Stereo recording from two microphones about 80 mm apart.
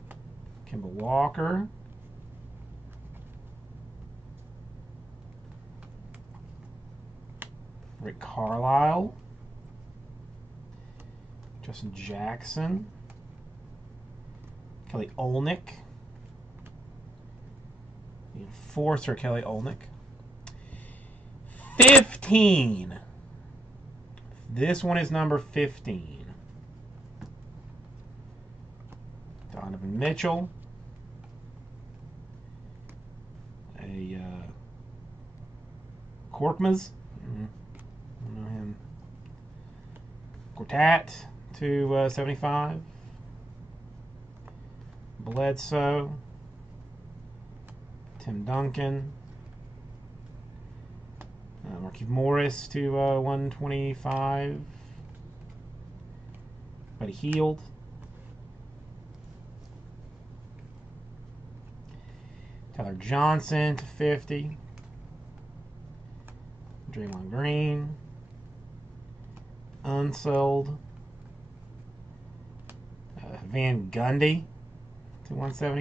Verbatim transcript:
Kemba Walker. Rick Carlisle. Justin Jackson. Kelly Olynyk. The enforcer, Kelly Olynyk. fifteen. This one is number fifteen. Donovan Mitchell. A uh, Korkmaz. Mm-hmm. I don't know him. Gortat to uh, seventy-five. Bledsoe. Tim Duncan. Uh, Markieff Morris to uh, one twenty-five. Buddy Hield. Tyler Johnson to fifty. Draymond Green. Unsold. Uh, Van Gundy to one seventy.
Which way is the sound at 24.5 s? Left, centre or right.
Centre.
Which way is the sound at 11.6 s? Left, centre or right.
Centre.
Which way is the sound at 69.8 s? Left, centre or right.
Centre.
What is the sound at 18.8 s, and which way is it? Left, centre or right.
Speech, centre.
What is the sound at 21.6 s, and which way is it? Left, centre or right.
Speech, centre.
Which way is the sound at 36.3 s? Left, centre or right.
Centre.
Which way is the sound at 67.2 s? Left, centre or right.
Centre.